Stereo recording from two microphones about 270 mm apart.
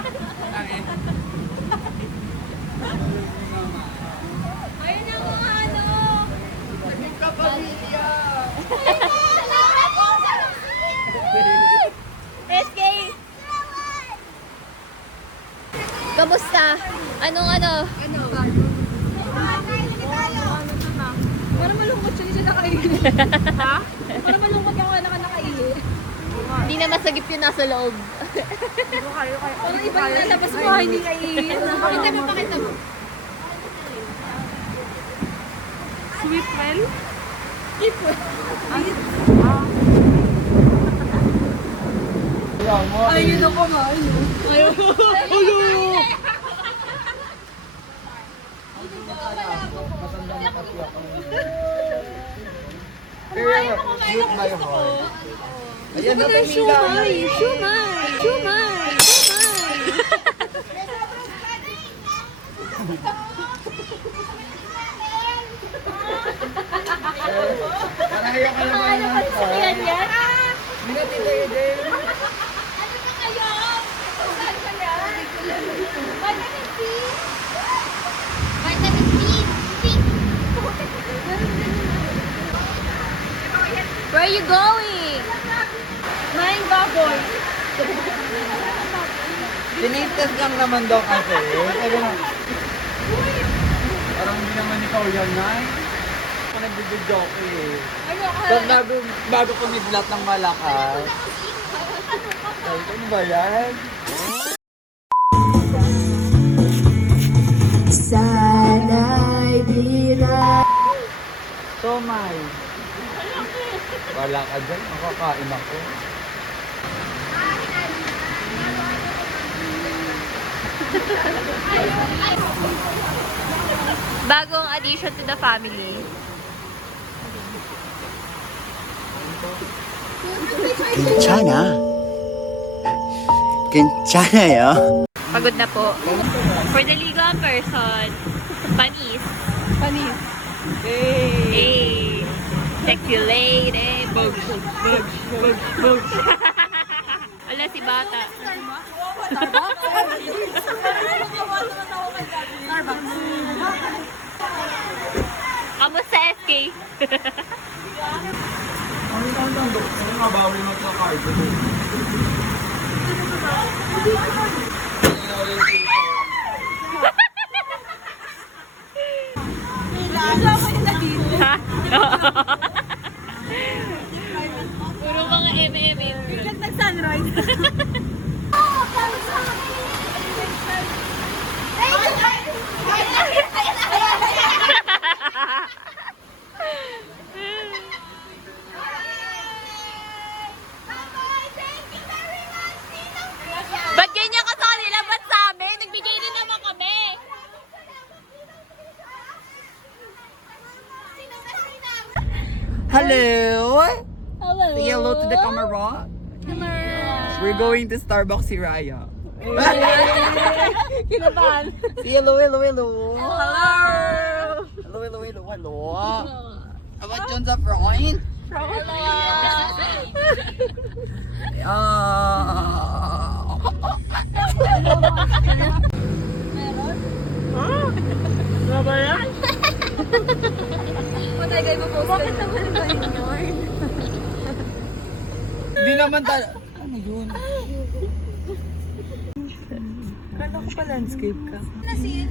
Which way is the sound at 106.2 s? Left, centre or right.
Right.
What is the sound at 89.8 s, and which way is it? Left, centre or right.
Speech, centre.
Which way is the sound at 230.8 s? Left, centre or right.
Centre.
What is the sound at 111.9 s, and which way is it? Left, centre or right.
Speech, centre.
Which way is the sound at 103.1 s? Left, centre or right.
Centre.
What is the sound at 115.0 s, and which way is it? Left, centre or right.
Speech, centre.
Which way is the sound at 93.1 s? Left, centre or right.
Centre.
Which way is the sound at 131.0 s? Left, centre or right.
Centre.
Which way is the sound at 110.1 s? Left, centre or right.
Centre.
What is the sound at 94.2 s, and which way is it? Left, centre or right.
Speech, centre.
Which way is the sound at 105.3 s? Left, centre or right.
Centre.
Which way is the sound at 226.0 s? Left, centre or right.
Centre.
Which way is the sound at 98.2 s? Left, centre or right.
Centre.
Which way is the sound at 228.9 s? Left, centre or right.
Centre.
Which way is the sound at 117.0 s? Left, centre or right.
Centre.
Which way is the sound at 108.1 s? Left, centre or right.
Centre.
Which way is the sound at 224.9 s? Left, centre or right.
Centre.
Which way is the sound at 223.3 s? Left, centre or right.
Centre.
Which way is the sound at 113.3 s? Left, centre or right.
Centre.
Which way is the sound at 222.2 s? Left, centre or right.
Centre.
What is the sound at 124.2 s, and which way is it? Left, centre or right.
A woman's voice, centre.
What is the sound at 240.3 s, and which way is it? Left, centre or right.
Vehicle, centre.